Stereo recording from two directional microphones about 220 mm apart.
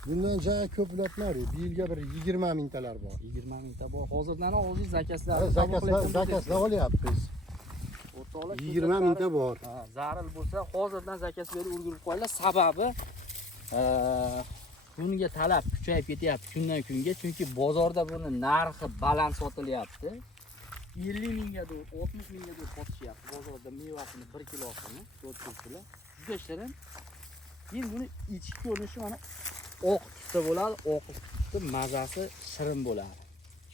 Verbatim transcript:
Bundan joy ko'plablar. Bir yilga bir yigirma mingtalar bor. yigirma mingta bor. Hozirdan o'zingiz zakaslar, zakaslar, zakaslar olyapmiz. O'rtoqlar yigirma mingta bor. Ha, zaril bo'lsa, hozirdan zakas berib ulgurib qo'yinglar. Sababi bunga talab kuchayib ketyapti kundan kunga, chunki bozorda buni narxi baland sotilyapti. ellik mingga deb, oltmish mingga deb sotishyapti bozorda mevasini bir kilosini, ko'rib juda shirin. Keyin buni ichki ko'rinishi mana oq tutsa bo'ladi, oq tutsa mazasi shirin bo'ladi.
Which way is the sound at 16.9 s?
45° left (ahead or behind).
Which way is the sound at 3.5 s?
45° right (ahead or behind).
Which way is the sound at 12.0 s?
15° left (ahead or behind).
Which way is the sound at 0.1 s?
20° right (ahead or behind).